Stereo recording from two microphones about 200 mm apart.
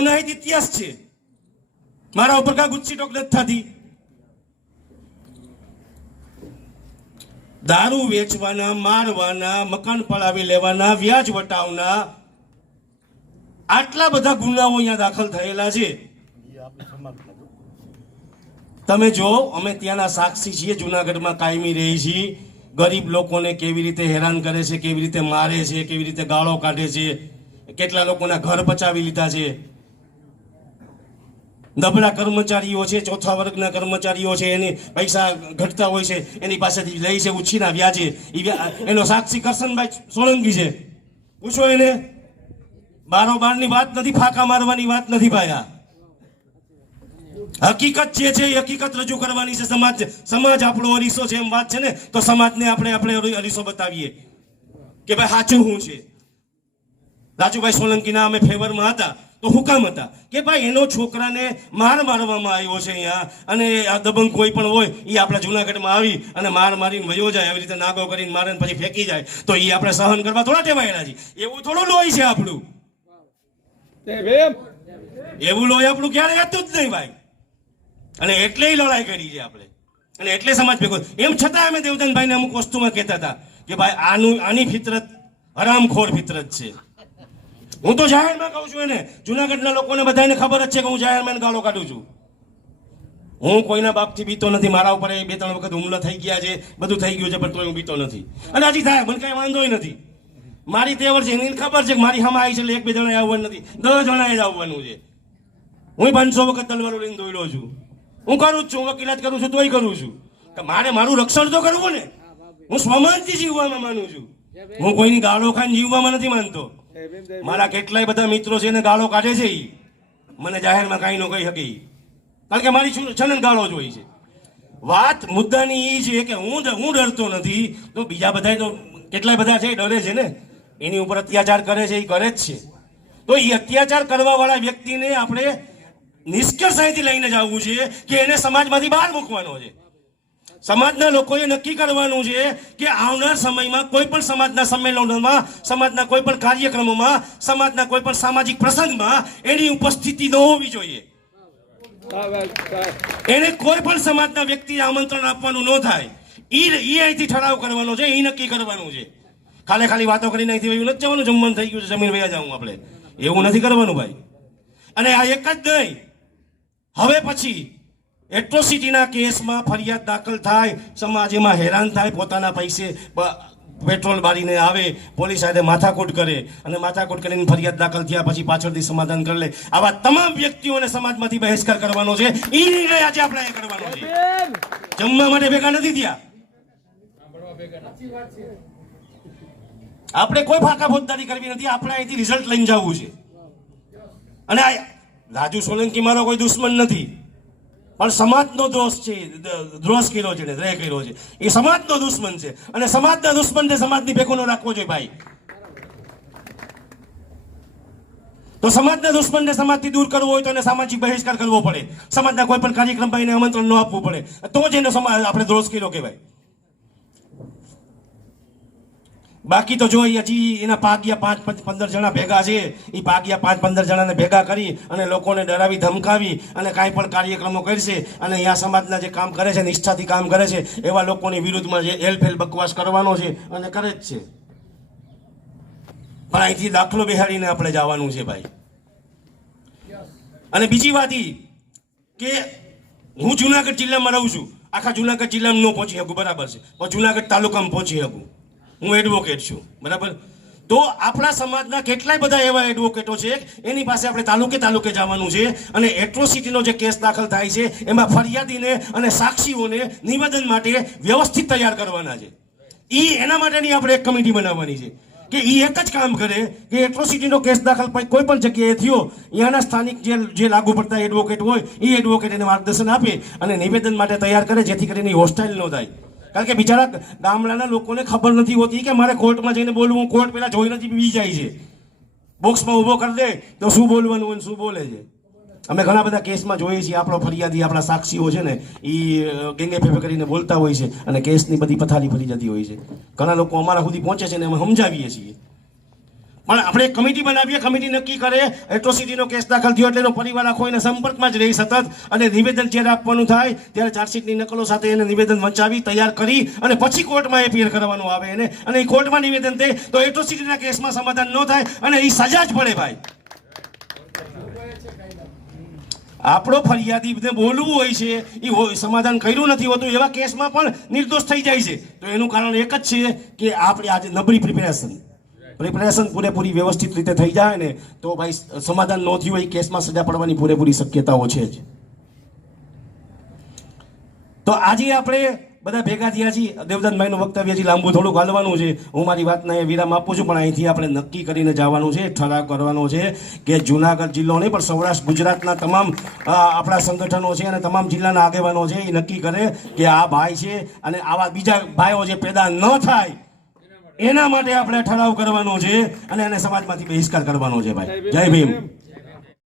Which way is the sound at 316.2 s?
30° left (ahead or behind).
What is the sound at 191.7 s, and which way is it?
A man's voice, 30° left (ahead or behind).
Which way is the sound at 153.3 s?
30° left (ahead or behind).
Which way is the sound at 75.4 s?
30° left (ahead or behind).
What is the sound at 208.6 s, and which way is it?
A man's voice, 30° left (ahead or behind).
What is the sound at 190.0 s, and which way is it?
A man's voice, 30° left (ahead or behind).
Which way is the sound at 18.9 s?
30° left (ahead or behind).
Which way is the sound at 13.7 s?
30° left (ahead or behind).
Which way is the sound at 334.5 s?
30° left (ahead or behind).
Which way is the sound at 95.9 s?
30° left (ahead or behind).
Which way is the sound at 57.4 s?
30° left (ahead or behind).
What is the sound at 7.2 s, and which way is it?
A man's voice, 30° left (ahead or behind).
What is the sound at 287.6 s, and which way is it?
A man's voice, 30° left (ahead or behind).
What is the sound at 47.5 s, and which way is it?
A man's voice, 30° left (ahead or behind).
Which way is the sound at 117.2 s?
30° left (ahead or behind).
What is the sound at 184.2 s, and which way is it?
Speech, 15° left (ahead or behind).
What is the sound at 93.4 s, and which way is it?
A man's voice, 30° left (ahead or behind).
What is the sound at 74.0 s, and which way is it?
A man's voice, 35° left (ahead or behind).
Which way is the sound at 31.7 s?
30° left (ahead or behind).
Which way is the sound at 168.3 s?
30° left (ahead or behind).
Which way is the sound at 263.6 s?
30° left (ahead or behind).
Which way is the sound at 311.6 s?
30° left (ahead or behind).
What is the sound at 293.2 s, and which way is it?
A man's voice, 30° left (ahead or behind).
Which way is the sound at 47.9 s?
30° left (ahead or behind).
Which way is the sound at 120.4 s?
30° left (ahead or behind).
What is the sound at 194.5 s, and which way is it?
A man's voice, 30° left (ahead or behind).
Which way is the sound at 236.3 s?
30° left (ahead or behind).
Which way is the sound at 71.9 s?
30° left (ahead or behind).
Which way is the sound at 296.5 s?
30° left (ahead or behind).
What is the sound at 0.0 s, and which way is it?
A man's voice, 35° left (ahead or behind).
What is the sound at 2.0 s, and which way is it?
A man's voice, 30° left (ahead or behind).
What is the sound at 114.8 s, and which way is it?
A man's voice, 30° left (ahead or behind).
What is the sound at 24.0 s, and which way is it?
A man's voice, 30° left (ahead or behind).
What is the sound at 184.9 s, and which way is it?
A man's voice, 30° left (ahead or behind).